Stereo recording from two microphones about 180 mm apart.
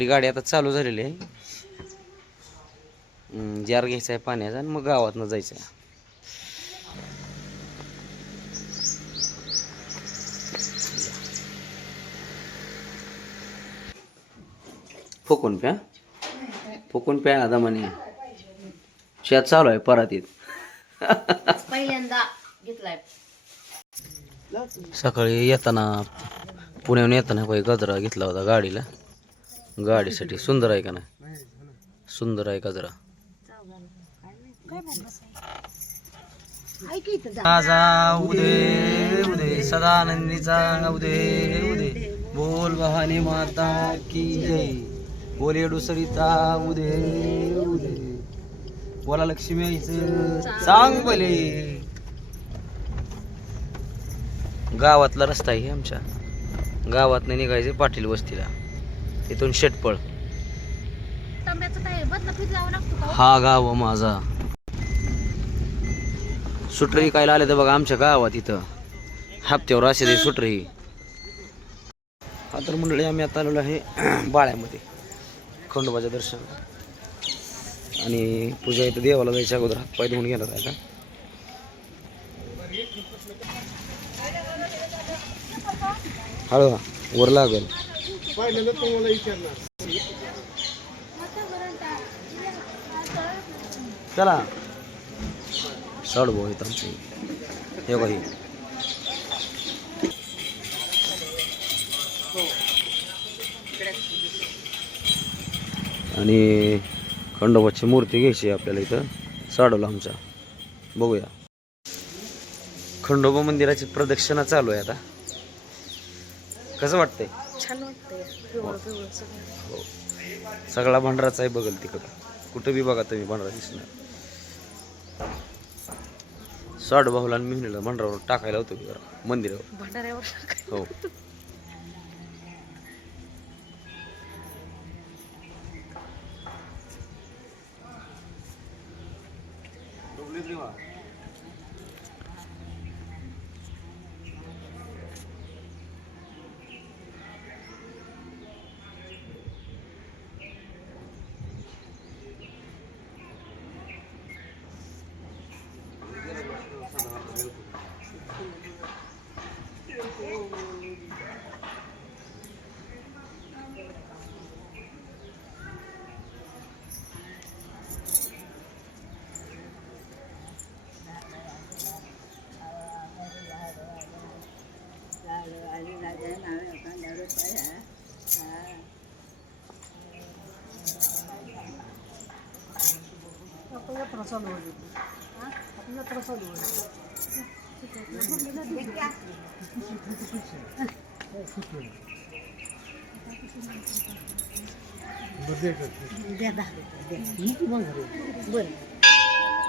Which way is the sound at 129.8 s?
20° right (ahead or behind).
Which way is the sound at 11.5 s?
30° right (ahead or behind).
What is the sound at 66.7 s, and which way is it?
Speech, 5° left (ahead or behind).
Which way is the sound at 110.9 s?
Centre (ahead or behind).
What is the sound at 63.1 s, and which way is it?
Speech, 5° left (ahead or behind).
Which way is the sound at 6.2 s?
5° right (ahead or behind).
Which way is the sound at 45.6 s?
15° right (ahead or behind).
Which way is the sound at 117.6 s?
25° right (ahead or behind).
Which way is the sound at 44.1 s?
15° right (ahead or behind).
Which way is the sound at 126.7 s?
5° right (ahead or behind).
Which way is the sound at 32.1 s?
5° right (ahead or behind).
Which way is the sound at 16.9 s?
5° left (ahead or behind).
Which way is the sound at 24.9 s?
5° right (ahead or behind).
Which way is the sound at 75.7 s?
20° left (ahead or behind).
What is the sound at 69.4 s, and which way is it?
Speech, centre (ahead or behind).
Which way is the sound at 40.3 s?
25° right (ahead or behind).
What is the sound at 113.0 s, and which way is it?
Speech, centre (ahead or behind).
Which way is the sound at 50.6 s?
10° right (ahead or behind).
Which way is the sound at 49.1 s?
15° right (ahead or behind).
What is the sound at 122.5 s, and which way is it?
Speech, centre (ahead or behind).